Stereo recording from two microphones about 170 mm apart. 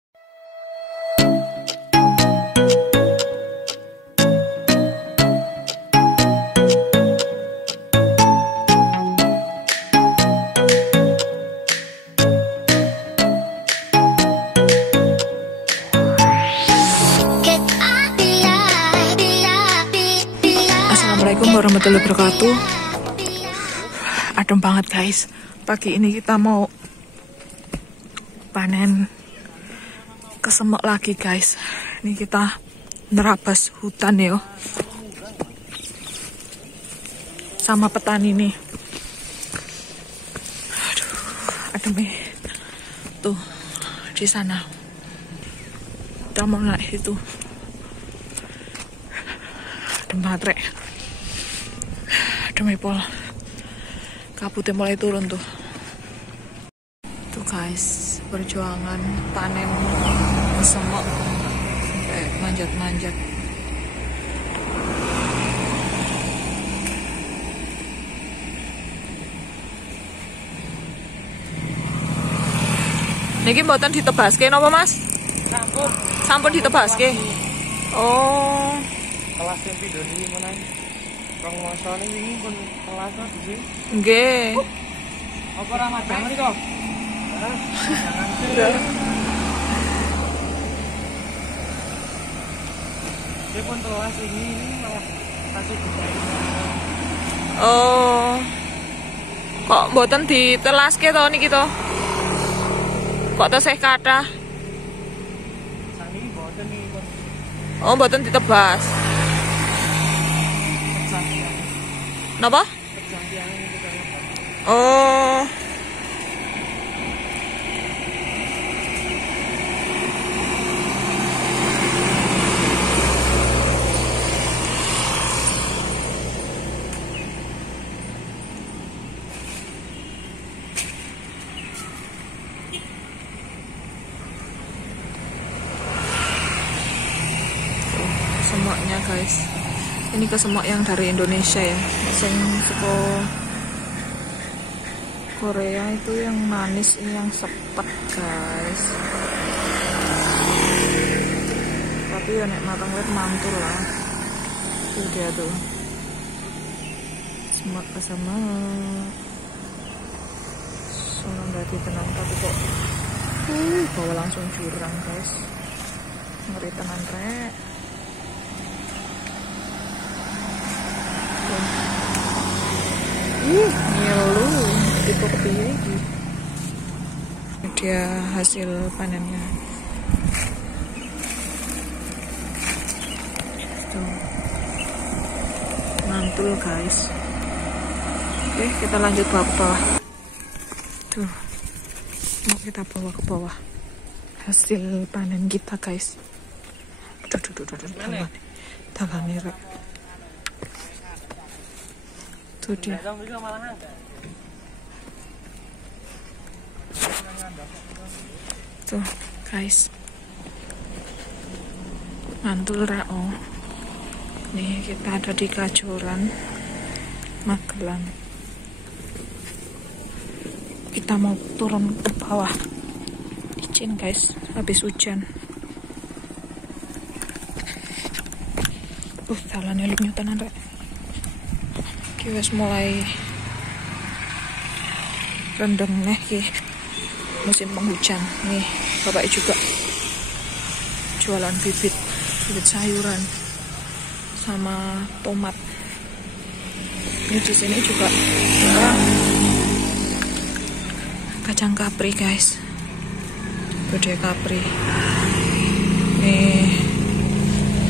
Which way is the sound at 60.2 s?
20° left (ahead or behind).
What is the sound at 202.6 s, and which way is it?
Speech, 5° left (ahead or behind).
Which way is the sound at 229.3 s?
5° right (ahead or behind).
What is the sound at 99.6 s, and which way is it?
Speech, 10° right (ahead or behind).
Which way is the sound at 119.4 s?
40° right (ahead or behind).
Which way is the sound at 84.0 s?
5° right (ahead or behind).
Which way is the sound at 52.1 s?
15° right (ahead or behind).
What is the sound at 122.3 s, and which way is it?
Vehicle, centre (ahead or behind).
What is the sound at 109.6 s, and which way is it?
Vehicle, 30° right (ahead or behind).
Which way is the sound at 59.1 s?
35° left (ahead or behind).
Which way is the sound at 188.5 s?
5° left (ahead or behind).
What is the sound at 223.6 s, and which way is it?
Speech, 10° right (ahead or behind).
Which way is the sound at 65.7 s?
30° right (ahead or behind).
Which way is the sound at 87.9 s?
30° right (ahead or behind).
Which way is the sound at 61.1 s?
25° right (ahead or behind).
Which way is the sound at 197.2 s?
Centre (ahead or behind).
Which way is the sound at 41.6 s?
10° right (ahead or behind).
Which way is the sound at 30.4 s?
15° right (ahead or behind).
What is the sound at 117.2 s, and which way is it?
Vehicle, 80° right.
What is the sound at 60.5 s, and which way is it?
Speech, centre (ahead or behind).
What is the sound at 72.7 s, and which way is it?
Vehicle, 5° left (ahead or behind).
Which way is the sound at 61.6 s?
45° right (ahead or behind).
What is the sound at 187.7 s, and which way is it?
Vehicle, 10° right (ahead or behind).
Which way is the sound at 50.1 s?
25° right (ahead or behind).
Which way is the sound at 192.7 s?
Centre (ahead or behind).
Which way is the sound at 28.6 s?
10° right (ahead or behind).